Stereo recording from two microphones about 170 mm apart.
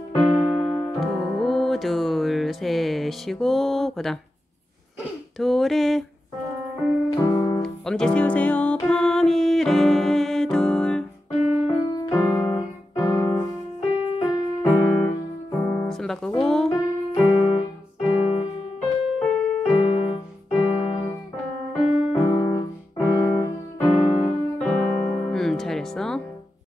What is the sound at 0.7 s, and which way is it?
Music, 15° left (ahead or behind).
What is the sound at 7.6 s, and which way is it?
Music, 5° left (ahead or behind).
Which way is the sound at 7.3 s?
15° left (ahead or behind).